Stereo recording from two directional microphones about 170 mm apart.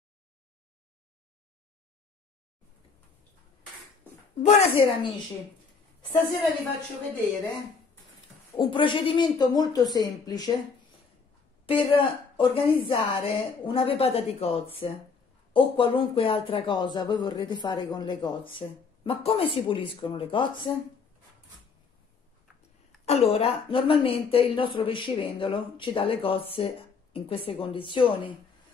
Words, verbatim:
Buonasera amici, stasera vi faccio vedere un procedimento molto semplice per organizzare una pepata di cozze o qualunque altra cosa voi vorrete fare con le cozze. Ma come si puliscono le cozze? Allora, normalmente il nostro pescivendolo ci dà le cozze in queste condizioni,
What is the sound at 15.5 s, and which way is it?
Speech, 30° left (ahead or behind).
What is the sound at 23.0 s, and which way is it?
A woman's voice, 35° left (ahead or behind).